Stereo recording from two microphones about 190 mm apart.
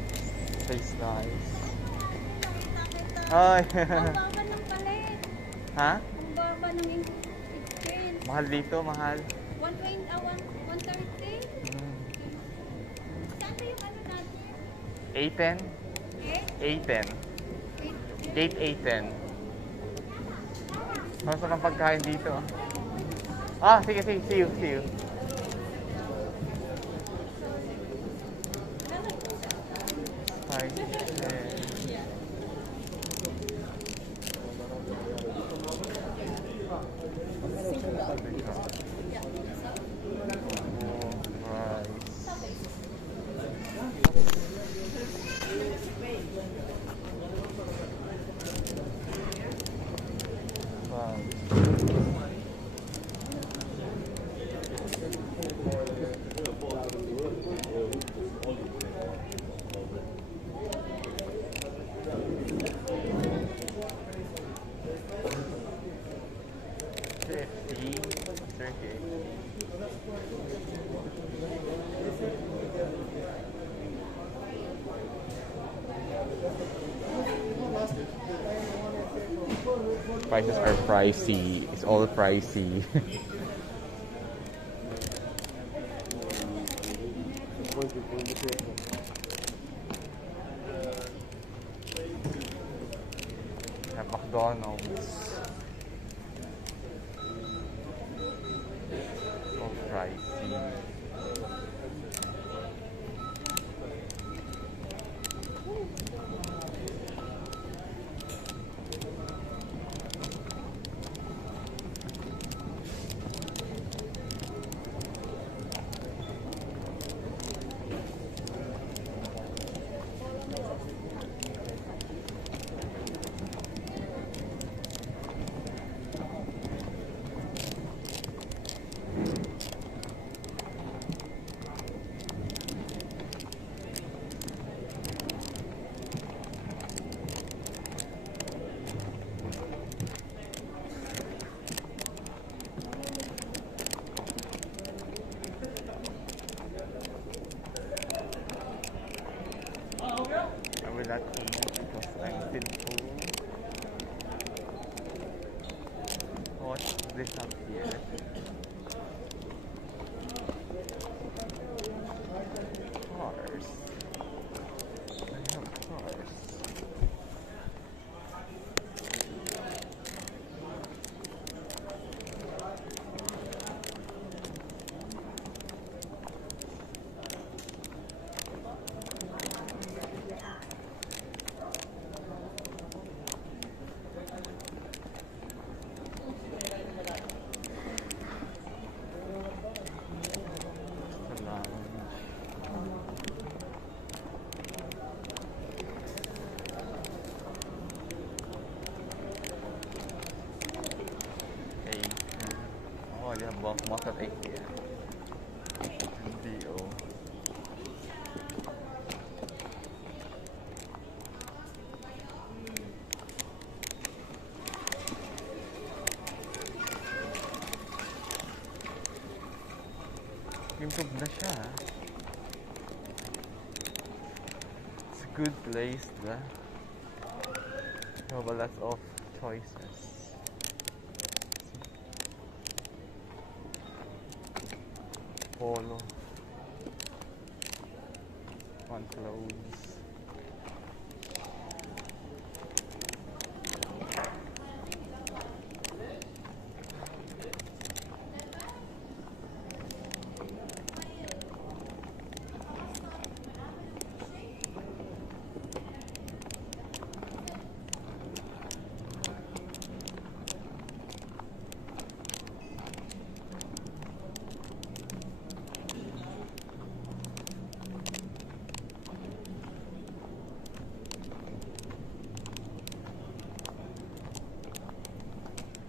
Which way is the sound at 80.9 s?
25° right (ahead or behind).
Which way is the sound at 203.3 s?
Centre (ahead or behind).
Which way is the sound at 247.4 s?
65° right (ahead or behind).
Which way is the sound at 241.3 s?
60° right (ahead or behind).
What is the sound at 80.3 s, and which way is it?
Speech, 5° right (ahead or behind).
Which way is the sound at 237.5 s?
60° right (ahead or behind).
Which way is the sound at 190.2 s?
60° right (ahead or behind).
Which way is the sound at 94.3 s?
10° left (ahead or behind).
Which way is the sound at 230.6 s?
60° right (ahead or behind).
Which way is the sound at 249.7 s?
55° right (ahead or behind).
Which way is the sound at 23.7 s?
Centre (ahead or behind).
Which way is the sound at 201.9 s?
60° right (ahead or behind).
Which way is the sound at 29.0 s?
75° left (ahead or behind).